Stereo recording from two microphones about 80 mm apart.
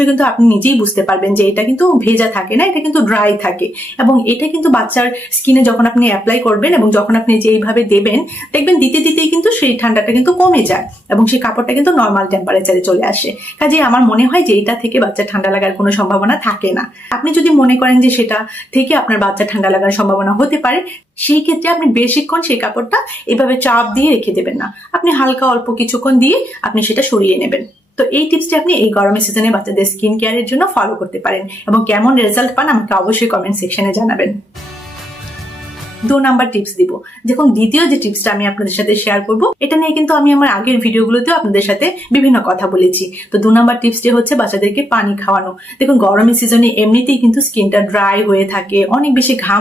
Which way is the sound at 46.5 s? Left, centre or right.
Left.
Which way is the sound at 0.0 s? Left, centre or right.
Left.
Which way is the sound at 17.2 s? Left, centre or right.
Centre.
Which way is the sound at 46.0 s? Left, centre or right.
Centre.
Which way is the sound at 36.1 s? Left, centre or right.
Left.